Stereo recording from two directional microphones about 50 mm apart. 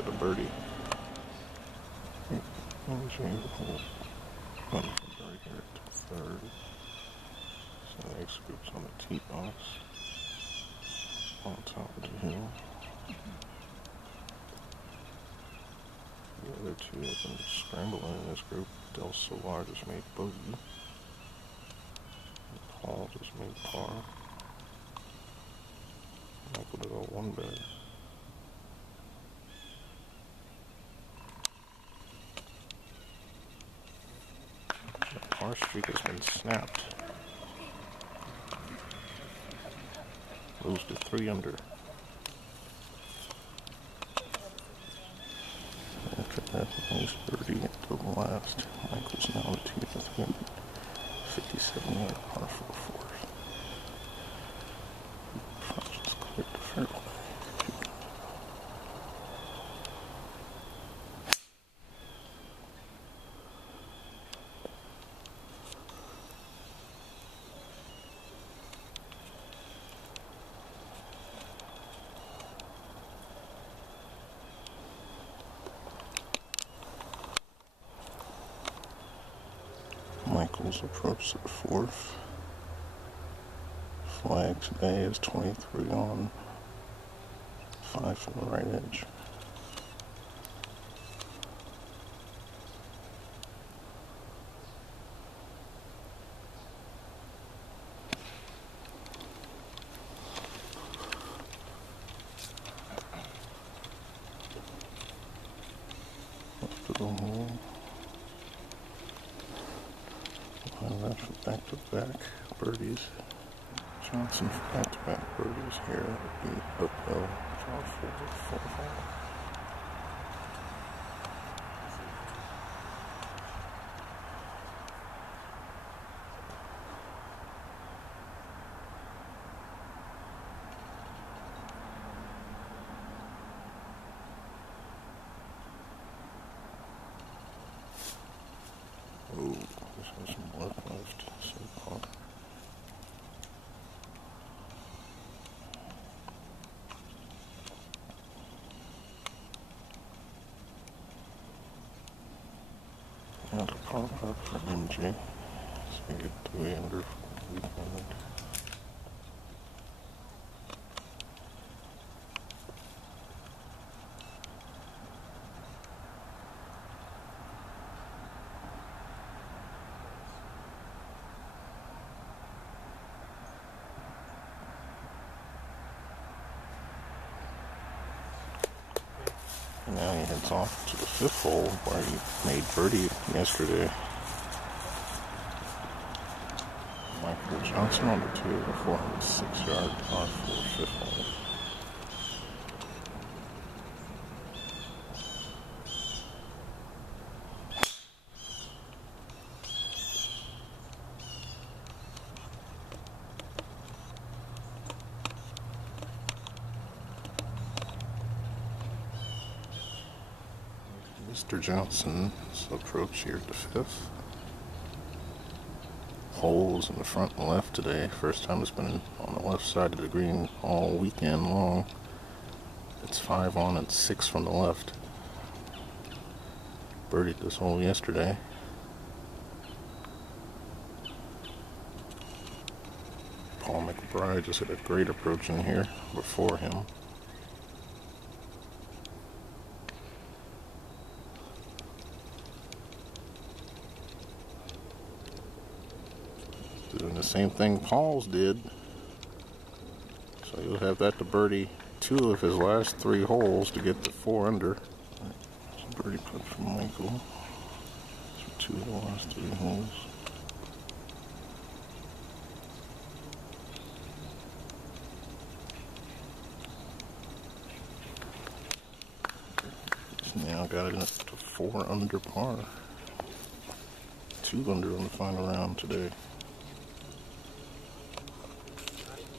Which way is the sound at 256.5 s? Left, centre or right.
Right.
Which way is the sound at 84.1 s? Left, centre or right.
Right.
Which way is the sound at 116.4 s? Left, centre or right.
Right.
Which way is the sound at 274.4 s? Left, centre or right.
Right.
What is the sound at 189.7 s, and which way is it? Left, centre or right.
Speech, right.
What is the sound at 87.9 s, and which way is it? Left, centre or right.
Speech, right.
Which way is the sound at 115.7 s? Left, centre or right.
Right.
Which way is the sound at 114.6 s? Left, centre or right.
Centre.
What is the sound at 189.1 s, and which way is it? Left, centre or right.
Speech, right.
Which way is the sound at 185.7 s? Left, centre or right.
Centre.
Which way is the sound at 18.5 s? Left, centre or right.
Centre.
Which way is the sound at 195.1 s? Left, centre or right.
Left.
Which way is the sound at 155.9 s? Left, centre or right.
Right.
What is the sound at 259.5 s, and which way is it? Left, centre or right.
Speech, right.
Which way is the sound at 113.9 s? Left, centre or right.
Right.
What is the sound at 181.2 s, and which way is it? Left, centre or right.
Speech, centre.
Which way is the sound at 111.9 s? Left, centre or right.
Right.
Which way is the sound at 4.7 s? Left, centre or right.
Right.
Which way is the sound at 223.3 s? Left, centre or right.
Right.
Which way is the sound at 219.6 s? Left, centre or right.
Right.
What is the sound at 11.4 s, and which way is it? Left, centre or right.
Speech, right.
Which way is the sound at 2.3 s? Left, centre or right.
Right.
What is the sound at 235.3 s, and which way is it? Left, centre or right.
Speech, right.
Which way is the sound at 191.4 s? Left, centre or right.
Left.